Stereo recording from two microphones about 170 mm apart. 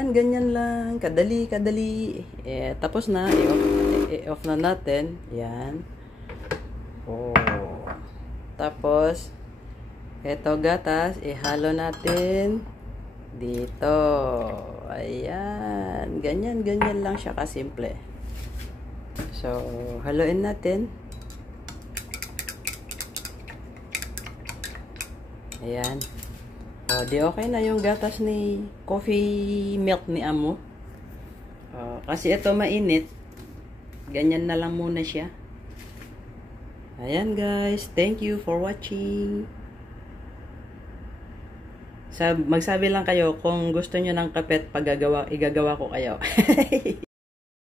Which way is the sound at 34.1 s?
15° right (ahead or behind).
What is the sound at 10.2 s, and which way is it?
Music, 5° right (ahead or behind).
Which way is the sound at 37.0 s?
30° right (ahead or behind).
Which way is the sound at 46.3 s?
10° right (ahead or behind).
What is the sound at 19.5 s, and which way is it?
Music, 5° right (ahead or behind).